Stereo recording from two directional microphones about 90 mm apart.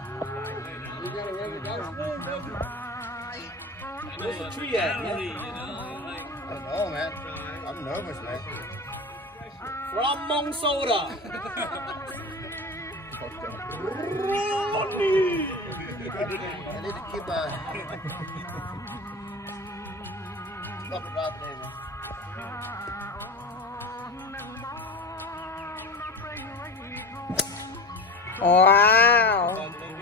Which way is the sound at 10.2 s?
80° right.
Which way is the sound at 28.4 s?
20° left (ahead or behind).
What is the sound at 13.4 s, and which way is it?
Music, 20° left (ahead or behind).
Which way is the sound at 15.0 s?
20° left (ahead or behind).